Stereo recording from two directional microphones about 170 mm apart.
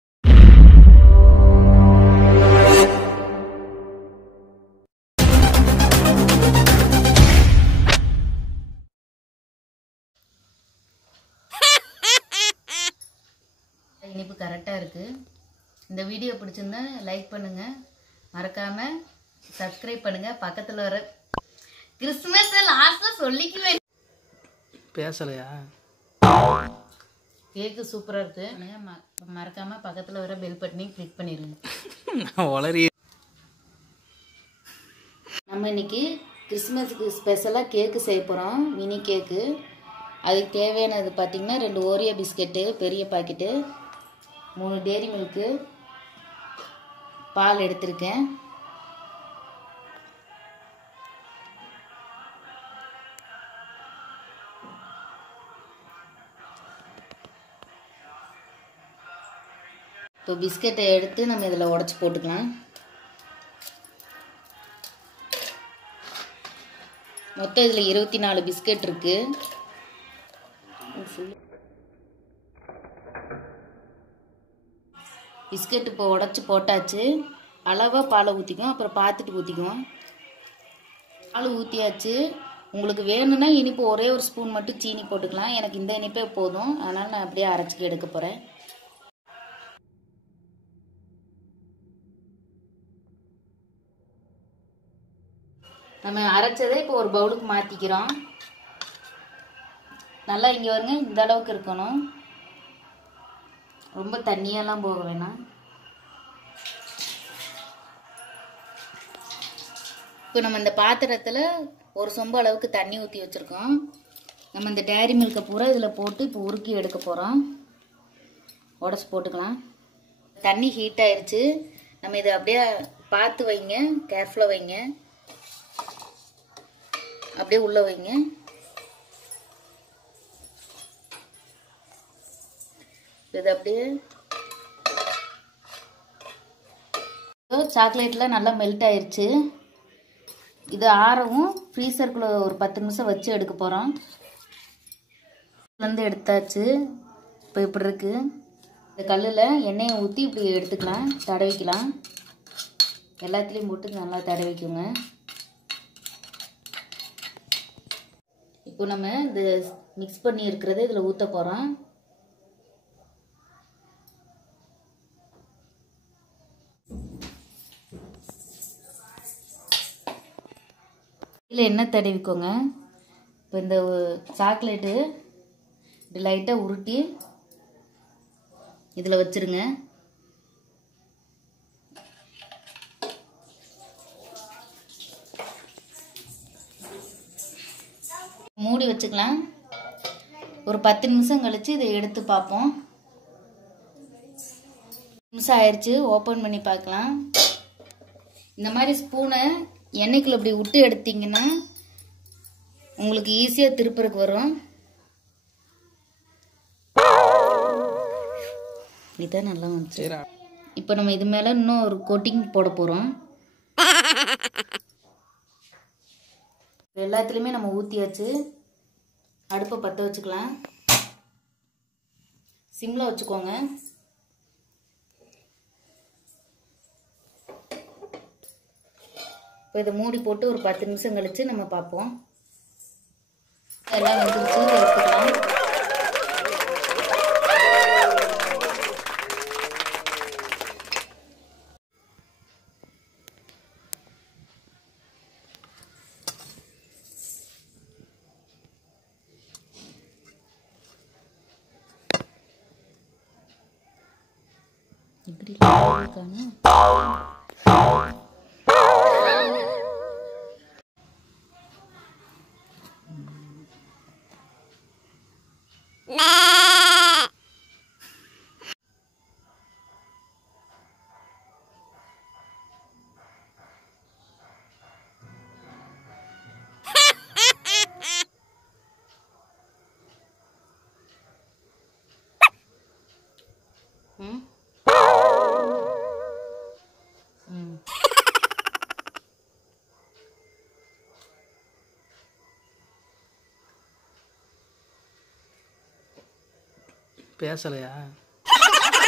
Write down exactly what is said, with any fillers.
இனிப்பு கரெக்டாக இருக்குது. இந்த வீடியோ பிடிச்சிருந்தா லைக் பண்ணுங்கள், மறக்காமல் சப்ஸ்கிரைப் பண்ணுங்கள். பக்கத்தில் வர கிறிஸ்மஸ் லாஸ்ட்டில் சொல்லிக்குவேன். பேசலையா? கேக்கு சூப்பராக இருக்குது. மறக்காமல் பக்கத்தில் வர பெல் பட்டனை கிளிக் பண்ணிடுங்க. நம்ம இன்னைக்கு கிறிஸ்மஸுக்கு ஸ்பெஷலாக கேக்கு செய்ய போகிறோம், மினி கேக்கு. அதுக்கு தேவையானது பார்த்திங்கன்னா ரெண்டு ஓரியோ பிஸ்கெட்டு பெரிய பாக்கெட்டு, மூணு டேரி மில்க்கு, பால் எடுத்திருக்கேன். இப்போ பிஸ்கெட்டை எடுத்து நம்ம இதில் உடச்சி போட்டுக்கலாம். மொத்தம் இதில் இருபத்தி நாலு பிஸ்கெட் இருக்குது. பிஸ்கெட் இப்போ உடச்சி போட்டாச்சு. அளவாக பாலை ஊற்றிக்குவோம், அப்புறம் பார்த்துட்டு ஊற்றிக்குவோம். பால் ஊற்றியாச்சு. உங்களுக்கு வேணும்னா இனிப்பு ஒரே ஒரு ஸ்பூன் மட்டும் சீனி போட்டுக்கலாம். எனக்கு இந்த இனிப்பே போதும், அதனால் நான் அப்படியே அரைச்சிக்க எடுக்க போகிறேன். நம்ம அரைச்சதை இப்போ ஒரு பவுலுக்கு மாற்றிக்கிறோம். நல்லா இங்கே வருங்க, இந்த அளவுக்கு இருக்கணும், ரொம்ப தண்ணியெல்லாம் போக வேணாம். இப்போ நம்ம இந்த பாத்திரத்தில் ஒரு சொம்பு அளவுக்கு தண்ணி ஊற்றி வச்சுருக்கோம். நம்ம இந்த டேரி மில்கை பூரா இதில் போட்டு இப்போ உருக்கி எடுக்க போகிறோம். உடச்சி போட்டுக்கலாம். தண்ணி ஹீட் ஆயிடுச்சு. நம்ம இதை அப்படியே பார்த்து வைங்க, கேர்ஃபுல்லாக வைங்க. அப்படியே உள்ளே வைங்க. இது அப்படியே சாக்லேட்லாம் நல்லா மெல்ட் ஆயிடுச்சு. இது ஆறவும் ஃப்ரீசருக்குள்ளே ஒரு பத்து நிமிஷம் வச்சு எடுக்க போகிறோம். வந்து எடுத்தாச்சு. இப்போ இப்படி இருக்குது. இந்த கல்லில் எண்ணெயை ஊற்றி இப்படி எடுத்துக்கலாம், தடவிக்கலாம். எல்லாத்துலேயும் போட்டு நல்லா தடவிக்குங்க. இப்போ நம்ம இந்த மிக்ஸ் பண்ணி இருக்கிறத இதில் ஊற்ற போகிறோம். இதில் எண்ணெய் தடவிக்கோங்க. இப்போ இந்த சாக்லேட்டு இப்படி லைட்டாக உருட்டி இதில் வச்சுருங்க. மூடி வச்சுக்கலாம். ஒரு பத்து நிமிஷம் கழித்து இதை எடுத்து பார்ப்போம். நிமிஷம் ஆயிடுச்சு. ஓப்பன் பண்ணி பார்க்கலாம். இந்த மாதிரி ஸ்பூனை எண்ணெய்க்குள்ள இப்படி விட்டு எடுத்தீங்கன்னா உங்களுக்கு ஈஸியாக திருப்பறக்கு வரும். இதான் நல்லா வந்துச்சு. இப்போ நம்ம இது மேலே இன்னும் ஒரு கோட்டிங் போட போகிறோம். எல்லாத்துலேயுமே நம்ம ஊற்றியாச்சு. அடுப்பை பற்ற வச்சுக்கலாம். சிம்மில் வச்சுக்கோங்க. இப்போ இதை மூடி போட்டு ஒரு பத்து நிமிஷம் கழித்து நம்ம பார்ப்போம். எல்லாம் வந்துருச்சு, எடுத்துக்கலாம். இப்படி ம் ம் பேசலையா?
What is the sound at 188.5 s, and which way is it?
A woman's voice, 35° right (ahead or behind).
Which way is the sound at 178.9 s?
40° right (ahead or behind).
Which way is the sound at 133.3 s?
65° right (ahead or behind).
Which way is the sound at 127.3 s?
70° right (ahead or behind).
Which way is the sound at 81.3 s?
35° right (ahead or behind).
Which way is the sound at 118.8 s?
30° right (ahead or behind).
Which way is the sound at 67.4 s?
55° left (ahead or behind).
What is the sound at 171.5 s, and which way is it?
Speech, 30° right (ahead or behind).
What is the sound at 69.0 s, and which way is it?
Speech, 55° left (ahead or behind).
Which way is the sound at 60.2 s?
45° left (ahead or behind).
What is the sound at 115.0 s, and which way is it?
Speech, 45° right (ahead or behind).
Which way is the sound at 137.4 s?
25° right (ahead or behind).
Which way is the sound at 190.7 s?
40° right (ahead or behind).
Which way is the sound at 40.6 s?
45° left (ahead or behind).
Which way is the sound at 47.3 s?
45° left (ahead or behind).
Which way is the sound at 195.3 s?
40° right (ahead or behind).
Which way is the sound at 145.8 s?
15° right (ahead or behind).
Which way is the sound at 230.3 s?
65° right (ahead or behind).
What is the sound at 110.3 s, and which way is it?
Speech, 55° right (ahead or behind).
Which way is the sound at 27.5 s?
5° left (ahead or behind).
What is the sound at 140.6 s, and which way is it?
A woman's voice, 20° right (ahead or behind).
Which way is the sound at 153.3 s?
25° right (ahead or behind).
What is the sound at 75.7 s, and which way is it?
A woman's voice, 40° right (ahead or behind).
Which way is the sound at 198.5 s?
60° right (ahead or behind).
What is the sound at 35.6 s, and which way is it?
A woman's voice, 40° left (ahead or behind).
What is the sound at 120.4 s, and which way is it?
A woman's voice, 55° right (ahead or behind).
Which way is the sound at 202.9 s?
45° right (ahead or behind).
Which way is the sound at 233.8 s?
Centre (ahead or behind).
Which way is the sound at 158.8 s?
30° right (ahead or behind).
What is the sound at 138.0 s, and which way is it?
A woman's voice, 20° right (ahead or behind).